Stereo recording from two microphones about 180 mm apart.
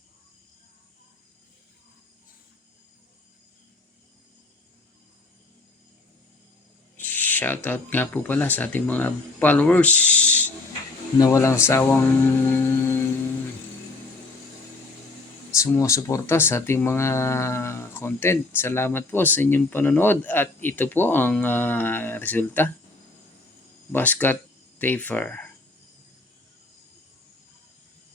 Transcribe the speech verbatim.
Shoutout nga po pala sa ating mga followers na walang sawang sumusuporta sa ating mga content. Salamat po sa inyong panonood at ito po ang uh, resulta. Basket Taper.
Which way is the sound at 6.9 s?
10° left (ahead or behind).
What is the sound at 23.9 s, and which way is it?
Speech, 10° left (ahead or behind).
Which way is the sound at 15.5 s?
15° left (ahead or behind).